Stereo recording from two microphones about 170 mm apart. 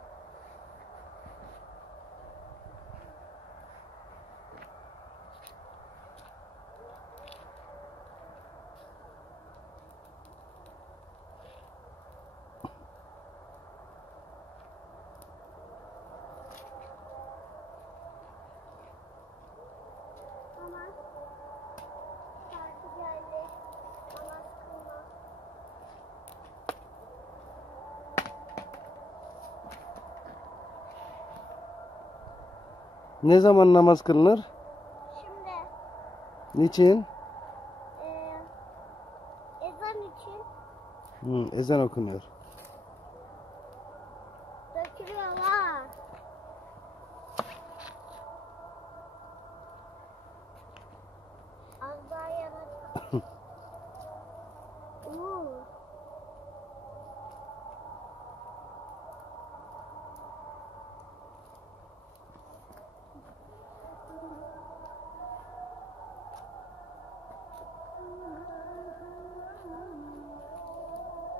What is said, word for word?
Ne zaman namaz kılınır? Şimdi. Niçin? Ee, ezan için. Hı, ezan okunuyor. Dökülüyor ha. Az daha yanacak.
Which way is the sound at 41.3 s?
30° left (ahead or behind).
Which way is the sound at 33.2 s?
25° left (ahead or behind).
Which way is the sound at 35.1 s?
Centre (ahead or behind).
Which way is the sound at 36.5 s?
25° left (ahead or behind).